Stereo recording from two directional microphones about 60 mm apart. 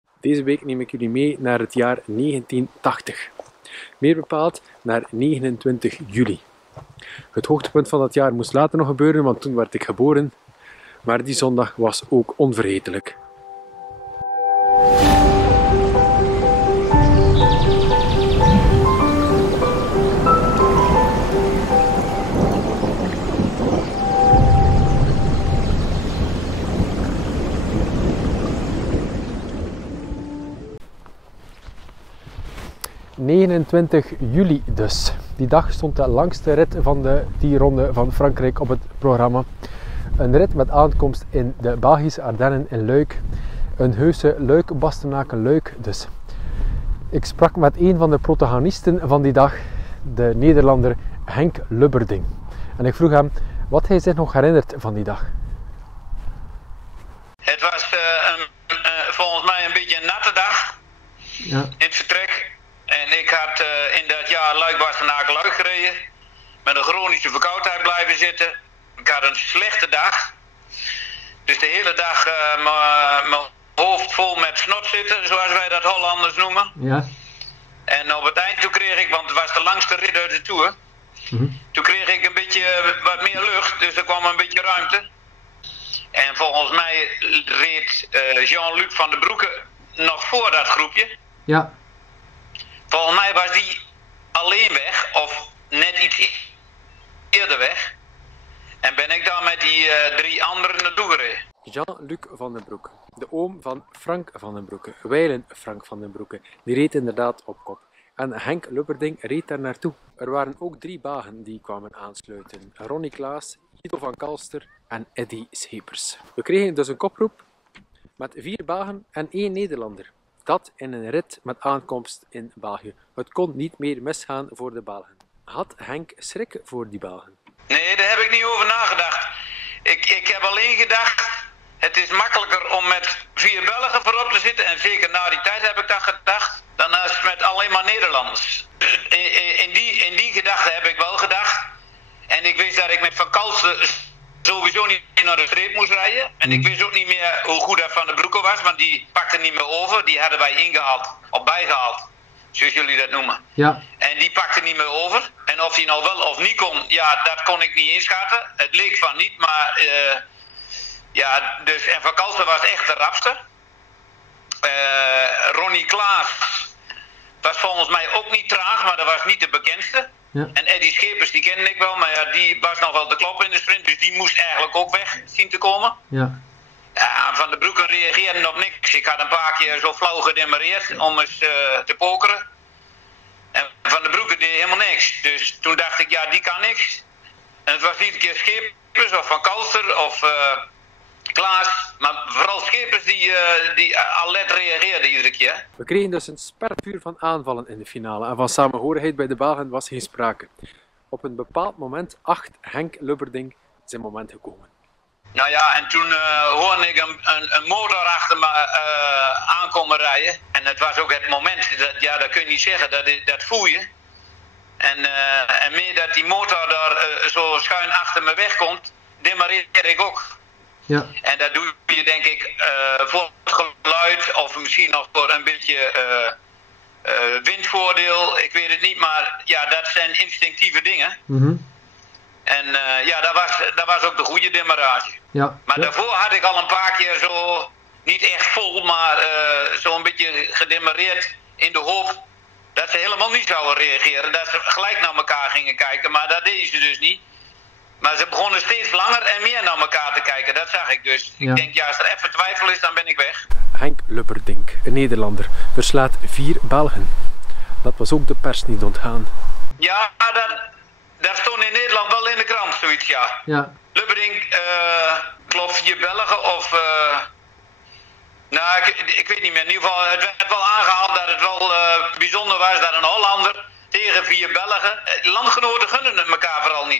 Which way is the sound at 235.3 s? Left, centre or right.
Centre.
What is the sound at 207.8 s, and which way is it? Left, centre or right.
A man's voice, left.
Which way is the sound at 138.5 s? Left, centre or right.
Left.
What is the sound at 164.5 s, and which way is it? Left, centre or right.
A man's voice, left.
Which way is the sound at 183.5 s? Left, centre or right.
Left.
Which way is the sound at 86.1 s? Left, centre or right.
Left.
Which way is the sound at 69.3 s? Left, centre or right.
Left.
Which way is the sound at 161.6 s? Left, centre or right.
Left.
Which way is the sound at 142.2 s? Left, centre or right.
Left.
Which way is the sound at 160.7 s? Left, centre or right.
Left.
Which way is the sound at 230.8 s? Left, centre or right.
Left.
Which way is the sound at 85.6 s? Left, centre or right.
Left.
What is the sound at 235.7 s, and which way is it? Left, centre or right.
A man's voice, left.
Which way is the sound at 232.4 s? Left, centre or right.
Left.